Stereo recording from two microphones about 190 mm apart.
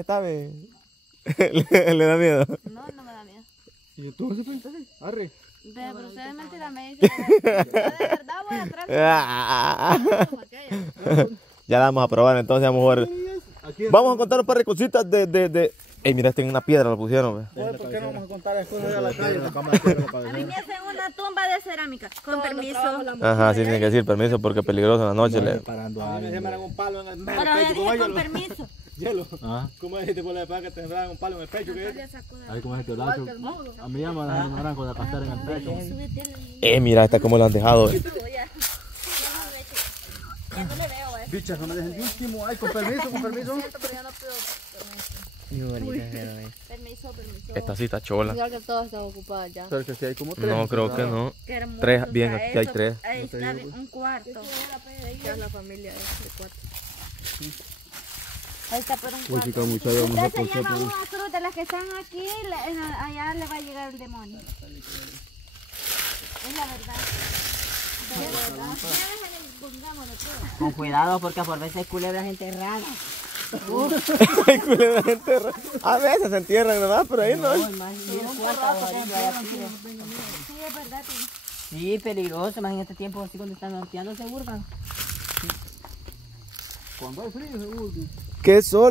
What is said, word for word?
¿Sabe? ¿Le, ¿Le da miedo? No, no me da miedo. ¿Y tú se pinta así? Arre. De, pero ustedes mentira me dicen. Yo de verdad voy atrás. Ya la vamos a probar, entonces vamos a jugar. Vamos a contar un par de cositas de... de, de... Ey, mira, este en una piedra lo pusieron. ¿Por qué no vamos a contar las cosas de la calle? A mí me hacen una tumba de cerámica, con permiso. Ajá, sí, tiene que decir permiso porque es peligroso en la noche. Le... A mí me sembraron un palo en el pecho. Pero con permiso. Hielo. ¿Cómo es este por la que te sembraron un palo en el pecho? A ver cómo es este lazo. A mí ya me sembraron con la pastera en el pecho. Eh, mira, esta cómo lo han dejado. Bichas, no me dejen el último. Ay, con permiso, con permiso. Permiso, permiso. Esta sí está chola. Creo que todas están ocupadas ya. Pero que sí hay como tres. No, creo que no. Tres, bien, aquí hay tres. Ahí está un cuarto. Ya es la familia de cuatro. Ahí está por un cuarto. Usted se lleva una cruz de las que están aquí, allá le va a llegar el demonio. Es la verdad. Con cuidado porque por veces culebras enterradas. Hay culebras enterradas. A veces se entierran, ¿verdad? Pero ahí no. No, más sí, es verdad. Sí, peligroso. Más en este tiempo así cuando están norteando se hurgan. Cuando hay frío se hurgan. ¿Qué sol?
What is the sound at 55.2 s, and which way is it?
Speech, 50° right (ahead or behind).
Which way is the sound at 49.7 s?
15° right (ahead or behind).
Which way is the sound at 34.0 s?
5° right (ahead or behind).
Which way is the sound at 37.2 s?
25° left (ahead or behind).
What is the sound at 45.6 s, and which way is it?
Speech, 50° right (ahead or behind).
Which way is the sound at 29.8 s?
40° right (ahead or behind).